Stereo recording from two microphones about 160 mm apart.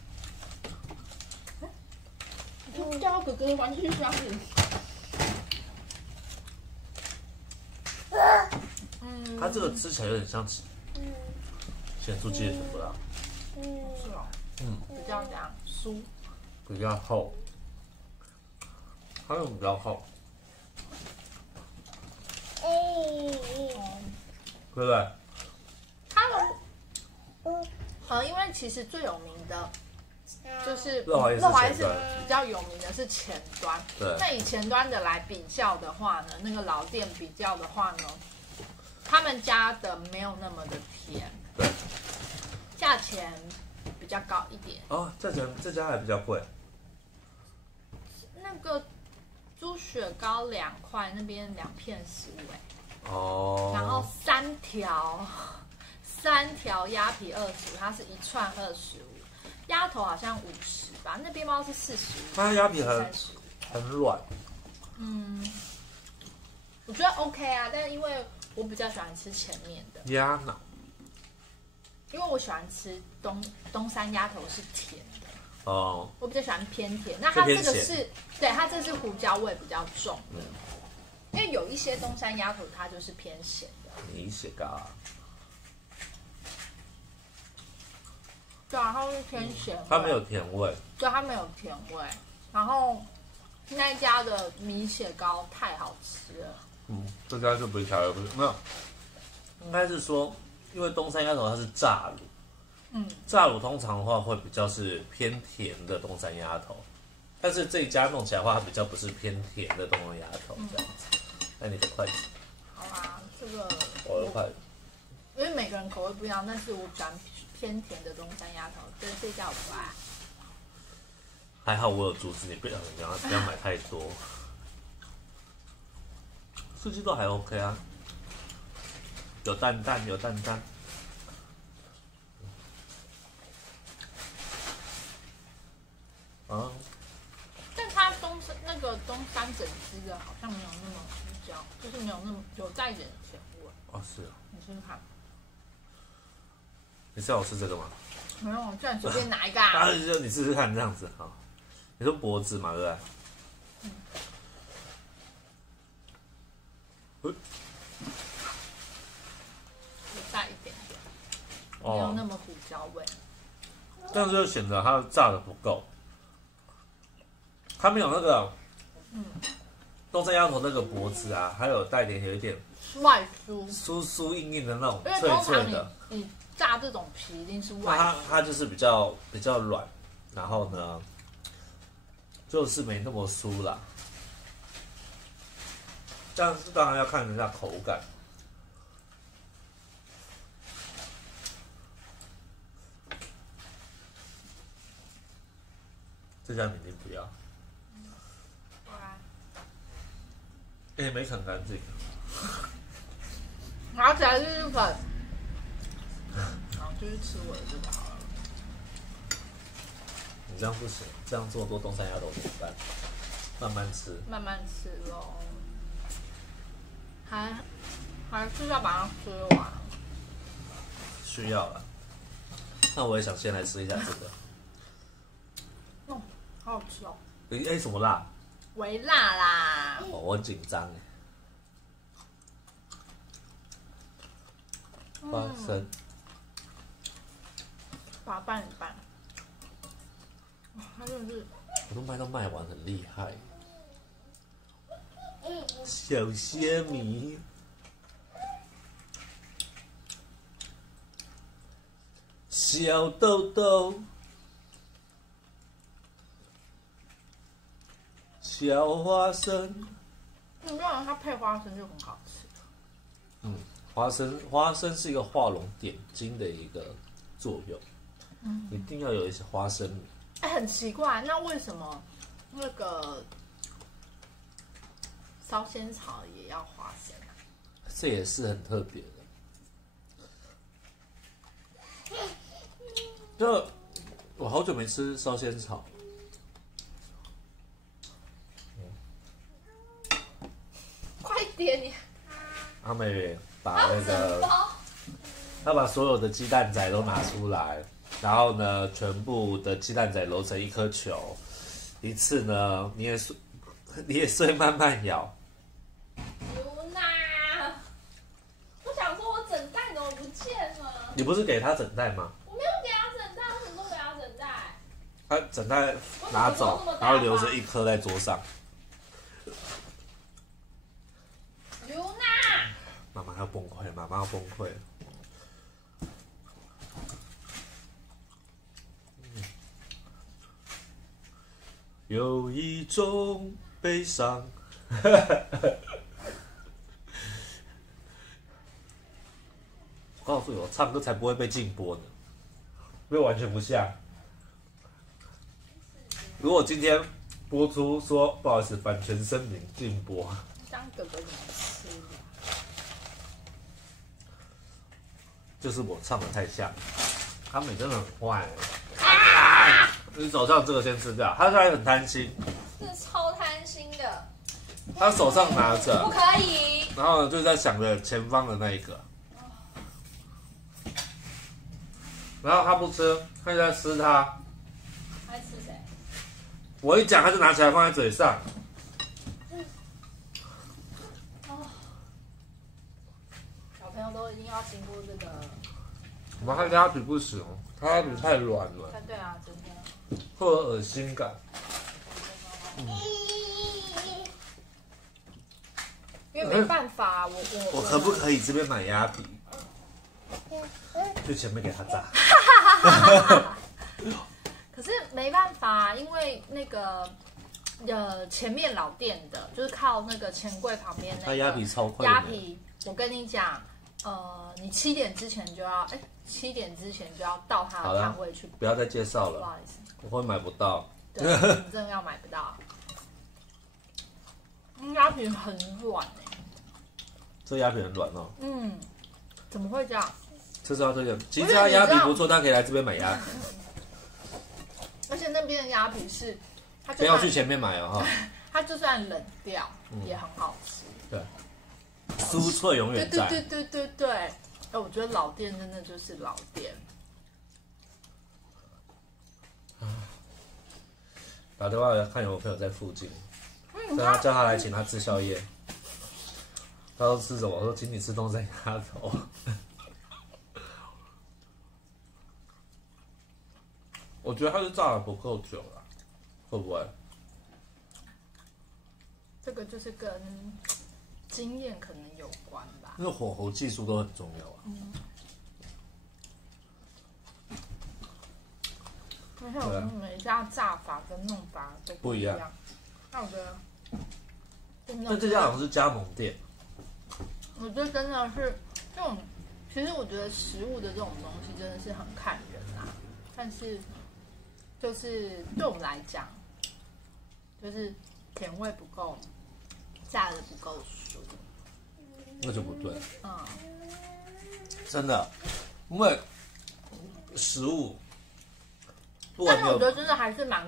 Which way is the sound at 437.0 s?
25° left (ahead or behind).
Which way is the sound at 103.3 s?
15° left (ahead or behind).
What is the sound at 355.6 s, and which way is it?
Speech, 20° left (ahead or behind).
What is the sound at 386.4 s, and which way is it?
Speech, 5° left (ahead or behind).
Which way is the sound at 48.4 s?
10° right (ahead or behind).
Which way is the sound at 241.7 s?
20° left (ahead or behind).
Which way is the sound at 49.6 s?
10° right (ahead or behind).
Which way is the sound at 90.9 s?
10° right (ahead or behind).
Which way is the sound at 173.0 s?
10° right (ahead or behind).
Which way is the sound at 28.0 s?
10° right (ahead or behind).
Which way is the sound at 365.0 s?
15° left (ahead or behind).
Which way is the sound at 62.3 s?
15° left (ahead or behind).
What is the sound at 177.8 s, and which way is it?
A man's voice, 20° left (ahead or behind).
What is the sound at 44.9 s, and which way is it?
Speech, 15° left (ahead or behind).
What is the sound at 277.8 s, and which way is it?
Speech, 25° left (ahead or behind).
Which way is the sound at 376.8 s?
15° left (ahead or behind).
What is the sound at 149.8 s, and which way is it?
Speech, 15° left (ahead or behind).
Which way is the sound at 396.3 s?
15° right (ahead or behind).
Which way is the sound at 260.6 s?
10° right (ahead or behind).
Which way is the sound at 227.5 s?
20° left (ahead or behind).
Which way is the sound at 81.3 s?
15° right (ahead or behind).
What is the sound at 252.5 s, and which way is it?
Speech, 25° left (ahead or behind).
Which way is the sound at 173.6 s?
20° left (ahead or behind).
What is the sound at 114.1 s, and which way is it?
Speech, 20° left (ahead or behind).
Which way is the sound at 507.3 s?
20° left (ahead or behind).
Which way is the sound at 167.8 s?
15° left (ahead or behind).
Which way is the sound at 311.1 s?
15° left (ahead or behind).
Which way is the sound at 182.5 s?
20° left (ahead or behind).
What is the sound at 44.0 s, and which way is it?
A woman's voice, 10° right (ahead or behind).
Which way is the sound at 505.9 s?
20° left (ahead or behind).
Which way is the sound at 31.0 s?
15° left (ahead or behind).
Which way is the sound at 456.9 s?
15° left (ahead or behind).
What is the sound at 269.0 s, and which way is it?
Speech, 15° left (ahead or behind).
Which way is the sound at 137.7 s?
10° right (ahead or behind).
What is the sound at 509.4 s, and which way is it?
Speech, 10° right (ahead or behind).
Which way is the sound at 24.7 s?
10° left (ahead or behind).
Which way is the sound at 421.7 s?
15° right (ahead or behind).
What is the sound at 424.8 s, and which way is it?
A woman's voice, 15° right (ahead or behind).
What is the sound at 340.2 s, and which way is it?
Speech, 15° left (ahead or behind).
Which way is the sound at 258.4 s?
25° left (ahead or behind).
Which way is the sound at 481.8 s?
25° left (ahead or behind).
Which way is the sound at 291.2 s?
15° right (ahead or behind).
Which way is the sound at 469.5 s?
10° right (ahead or behind).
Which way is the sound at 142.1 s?
10° right (ahead or behind).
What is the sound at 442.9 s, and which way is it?
Speech, 20° right (ahead or behind).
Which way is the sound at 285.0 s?
25° left (ahead or behind).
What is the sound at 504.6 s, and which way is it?
Cat, 20° left (ahead or behind).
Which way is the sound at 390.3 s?
15° left (ahead or behind).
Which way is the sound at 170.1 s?
15° left (ahead or behind).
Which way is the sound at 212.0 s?
30° left (ahead or behind).